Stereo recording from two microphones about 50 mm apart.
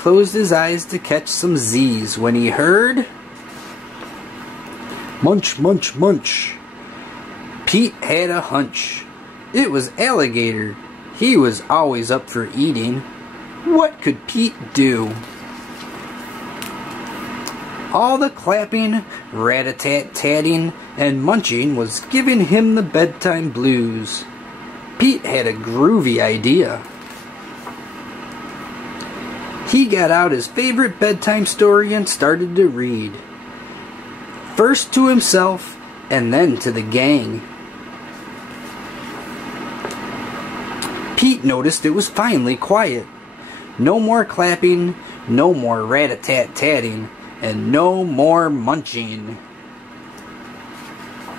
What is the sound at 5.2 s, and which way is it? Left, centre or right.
Speech, left.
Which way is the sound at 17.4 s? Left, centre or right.
Left.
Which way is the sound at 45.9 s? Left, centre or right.
Left.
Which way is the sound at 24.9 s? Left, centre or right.
Left.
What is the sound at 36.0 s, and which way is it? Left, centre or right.
Speech, left.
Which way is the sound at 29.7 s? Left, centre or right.
Left.